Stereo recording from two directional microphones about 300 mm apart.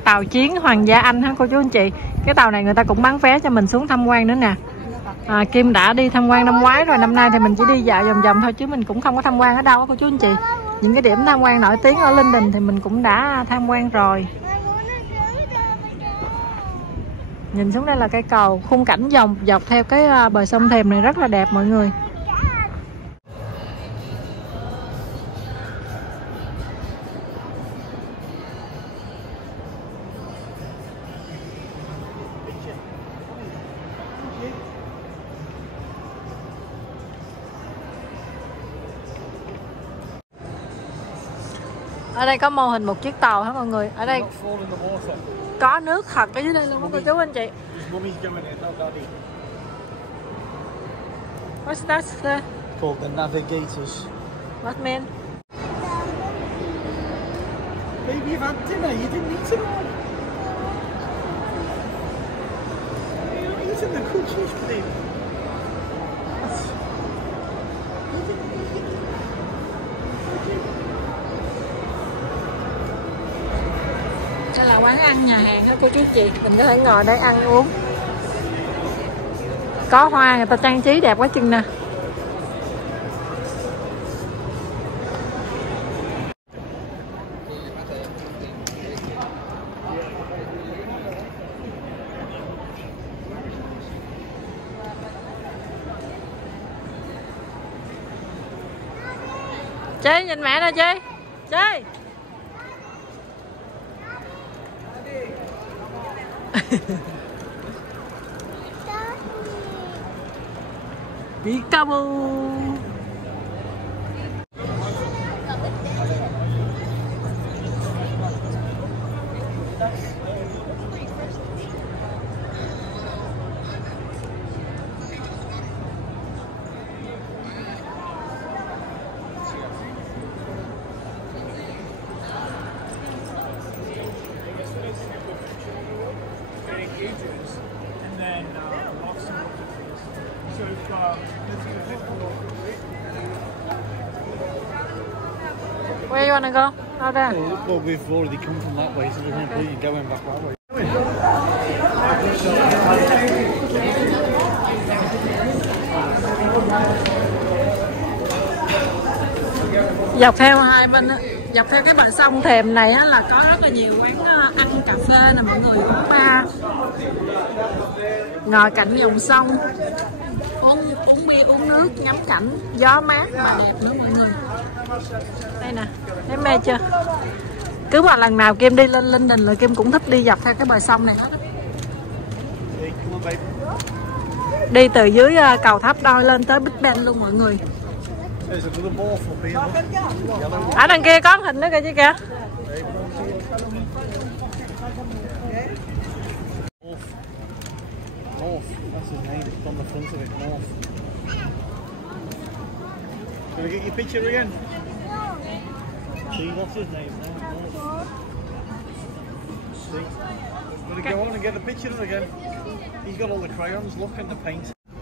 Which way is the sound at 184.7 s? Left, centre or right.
Centre.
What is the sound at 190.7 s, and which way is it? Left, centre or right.
Speech, centre.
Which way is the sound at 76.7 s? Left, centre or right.
Centre.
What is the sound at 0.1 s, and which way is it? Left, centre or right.
Speech, centre.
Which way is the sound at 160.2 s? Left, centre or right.
Centre.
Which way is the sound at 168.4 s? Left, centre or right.
Centre.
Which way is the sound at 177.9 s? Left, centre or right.
Centre.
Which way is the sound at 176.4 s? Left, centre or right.
Centre.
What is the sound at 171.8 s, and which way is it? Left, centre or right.
Speech, centre.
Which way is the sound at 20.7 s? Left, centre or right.
Centre.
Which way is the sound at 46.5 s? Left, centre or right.
Centre.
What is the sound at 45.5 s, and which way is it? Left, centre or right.
Speech, centre.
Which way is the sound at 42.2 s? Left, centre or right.
Centre.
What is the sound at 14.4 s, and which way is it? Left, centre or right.
Vehicle, right.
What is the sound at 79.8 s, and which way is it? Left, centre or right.
A woman's voice, centre.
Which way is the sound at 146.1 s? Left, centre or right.
Centre.